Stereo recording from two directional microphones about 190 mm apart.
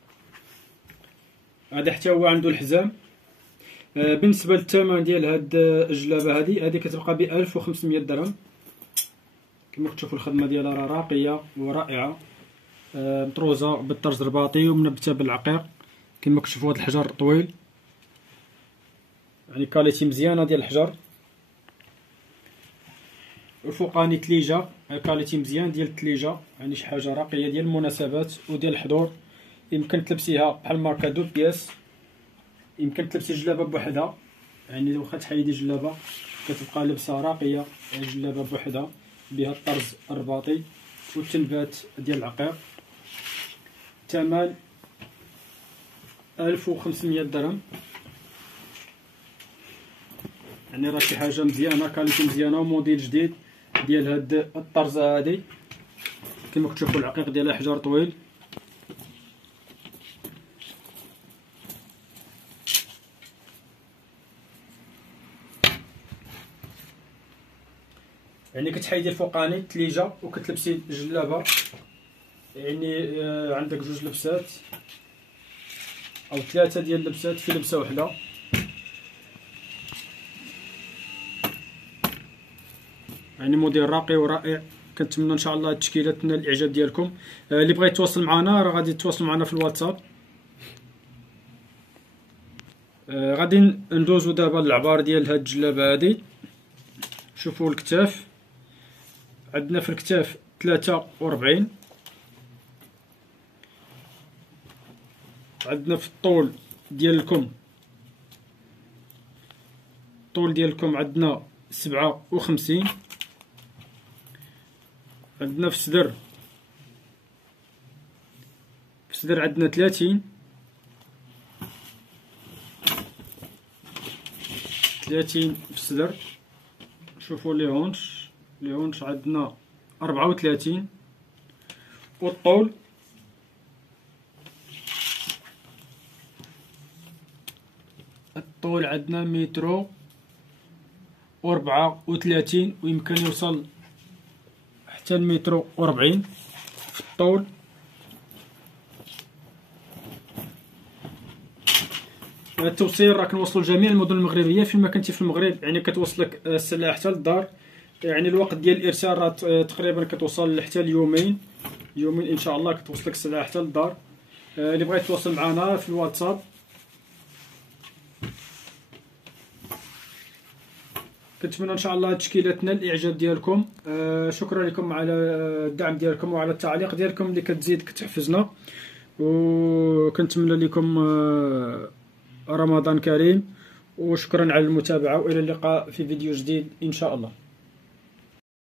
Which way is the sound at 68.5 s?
10° right (ahead or behind).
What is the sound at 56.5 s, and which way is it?
Speech, 20° right (ahead or behind).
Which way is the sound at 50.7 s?
10° right (ahead or behind).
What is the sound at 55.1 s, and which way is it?
Speech, 30° right (ahead or behind).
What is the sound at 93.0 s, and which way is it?
Speech, 15° right (ahead or behind).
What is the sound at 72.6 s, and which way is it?
Speech, 10° right (ahead or behind).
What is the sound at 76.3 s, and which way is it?
Speech, 10° right (ahead or behind).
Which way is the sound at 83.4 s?
10° right (ahead or behind).